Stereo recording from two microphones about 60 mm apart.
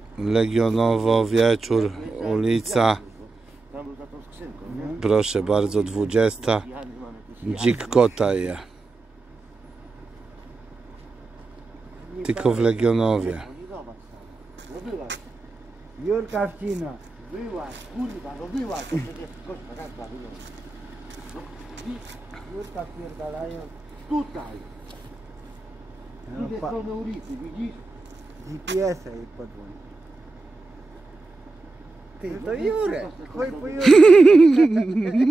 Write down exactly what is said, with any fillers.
Legionowo, wieczór, ulica. Proszę bardzo, dwudziesta. Dzik kota je. Tylko w Legionowie. Jurka wcina. Byłaś, kurwa, no byłaś. To przecież gośka gazda wygląda. Jurka wpierdalają. Tutaj. Z drugiej strony ulicy, widzisz? G P S-a i podłącz. Ty, to Jurek. Chodź po Jurek.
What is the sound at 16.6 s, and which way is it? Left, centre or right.
Speech, right.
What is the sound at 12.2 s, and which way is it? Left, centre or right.
Speech, centre.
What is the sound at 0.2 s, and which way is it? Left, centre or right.
Speech, centre.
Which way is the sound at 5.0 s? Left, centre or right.
Centre.